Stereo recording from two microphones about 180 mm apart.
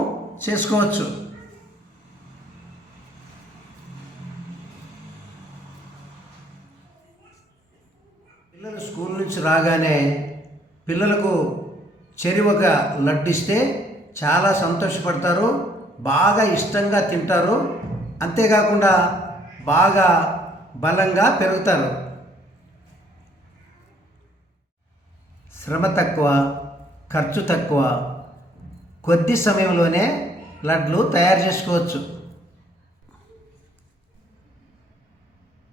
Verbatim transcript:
చేసుకోవచ్చు. పిల్లలు స్కూల్ నుంచి రాగానే పిల్లలకు చెరి ఒక లడ్డిస్తే చాలా సంతోషపడతారు, బాగా ఇష్టంగా తింటారు, అంతేకాకుండా బాగా బలంగా పెరుగుతారు. శ్రమ తక్కువ, ఖర్చు తక్కువ, కొద్ది సమయంలోనే లడ్లు తయారు చేసుకోవచ్చు.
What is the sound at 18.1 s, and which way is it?
A man's voice, 15° left (ahead or behind).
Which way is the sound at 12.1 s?
15° left (ahead or behind).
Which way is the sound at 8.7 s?
15° left (ahead or behind).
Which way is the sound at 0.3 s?
10° left (ahead or behind).